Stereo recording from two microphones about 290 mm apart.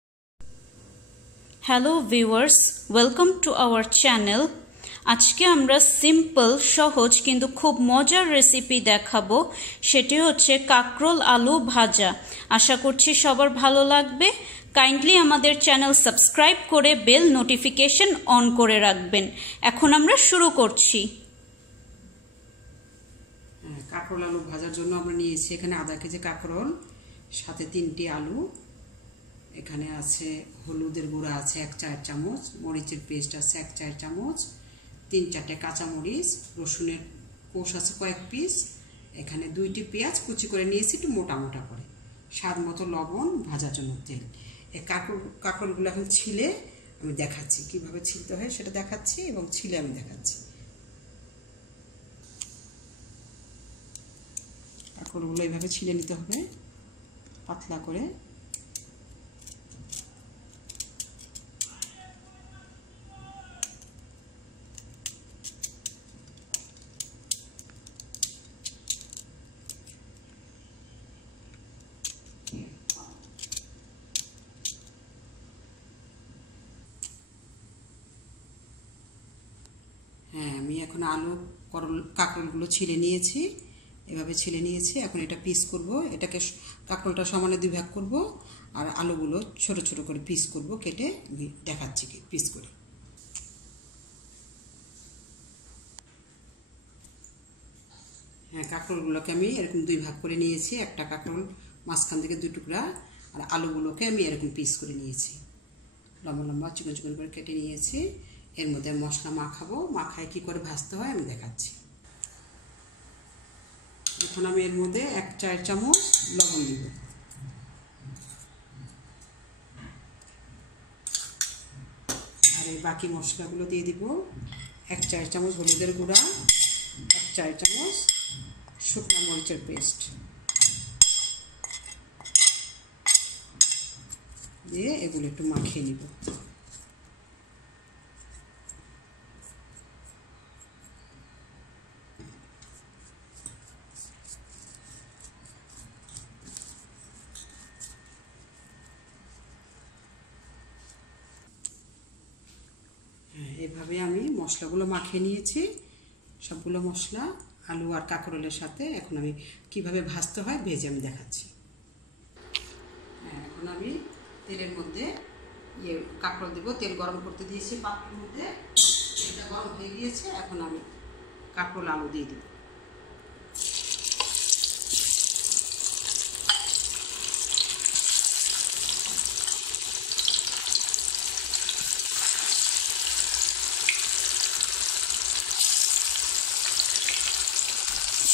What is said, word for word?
Hello viewers, welcome to our channel. আজকে আমরা simple সহজ কিন্তু খুব মজার রেসিপি দেখাবো, সেটি হচ্ছে কাঁকরোল আলু ভাজা। আশা করছি সবার ভালো লাগবে। কাইন্ডলি আমাদের চ্যানেল সাবস্ক্রাইব করে বেল নোটিফিকেশন অন করে রাখবেন। এখন আমরা শুরু করছি। কাঁকরোল আলু ভাজার জন্য আমরা নিয়েছি এখানে আধা কেজি কাঁকরোল, সাথে তিনটি আলু, এখানে আছে হলুদের গুঁড়া আছে এক চার চামচ, মরিচের পেস্ট আছে এক চার চামচ, তিন চারটে কাঁচামরিচ, রসুনের কোষ আছে কয়েক পিস, এখানে দুইটি পেঁয়াজ কুচি করে নিয়েছি একটু মোটা মোটা করে, স্বাদ মতো লবণ, ভাজার জন্য তেল। এই কাঁকরোল কাঁকরোলগুলো এখন ছিলে আমি দেখাচ্ছি কিভাবে ছিলতে হয়, সেটা দেখাচ্ছি এবং ছিলে আমি দেখাচ্ছি। কাঁকরোলগুলো এইভাবে ছিলে নিতে হবে পাতলা করে। হ্যাঁ, আমি এখন আলু করল কাঁকরোলগুলো ছিলে নিয়েছি, এভাবে ছিলে নিয়েছি। এখন এটা পিস করব, এটাকে কাঁকরোলটা সমানে দুই ভাগ করব আর আলুগুলো ছোট ছোট করে পিস করব, কেটে আমি দেখাচ্ছি কি পিস করে। হ্যাঁ, কাঁকরোলগুলোকে আমি এরকম দুই ভাগ করে নিয়েছি, একটা কাঁকরোল মাঝখান থেকে দুই টুকরা, আর আলুগুলোকে আমি এরকম পিস করে নিয়েছি, লম্বা লম্বা চিকন চিকন করে কেটে নিয়েছি। এর মধ্যে মশলা মাখাবো, মাখায় কি করে ভাজতে হয় আমি দেখাচ্ছি। এখন আমি এর মধ্যে এক চার চামচ লবণ দিব, আর এই বাকি মশলাগুলো দিয়ে দিব। এক চার চামচ হলুদের গুঁড়া, এক চার চামচ শুকনো মরিচের পেস্ট দিয়ে এগুলো একটু মাখিয়ে নিব। এভাবে আমি মশলাগুলো মাখিয়ে নিয়েছি, সবগুলো মশলা আলু আর কাঁকরোলের সাথে। এখন আমি কিভাবে ভাজতে হয় ভেজে আমি দেখাচ্ছি। এখন আমি তেলের মধ্যে ইয়ে কাঁকরোল দেবো, তেল গরম করতে দিয়েছি পাত্রের মধ্যে, এটা গরম হয়ে গিয়েছে। এখন আমি কাঁকরোল আলু দিয়ে দেবো।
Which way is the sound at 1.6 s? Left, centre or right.
Centre.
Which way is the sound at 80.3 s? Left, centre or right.
Left.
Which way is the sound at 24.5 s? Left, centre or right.
Left.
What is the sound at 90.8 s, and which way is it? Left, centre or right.
Speech, left.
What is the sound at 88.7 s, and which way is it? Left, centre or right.
Speech, left.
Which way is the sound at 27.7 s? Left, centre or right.
Left.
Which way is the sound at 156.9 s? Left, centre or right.
Left.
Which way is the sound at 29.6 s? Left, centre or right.
Left.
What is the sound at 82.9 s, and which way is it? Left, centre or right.
Speech, left.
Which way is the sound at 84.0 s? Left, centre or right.
Left.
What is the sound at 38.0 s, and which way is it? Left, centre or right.
A woman's voice, left.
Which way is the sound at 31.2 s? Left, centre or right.
Left.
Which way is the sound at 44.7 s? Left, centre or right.
Left.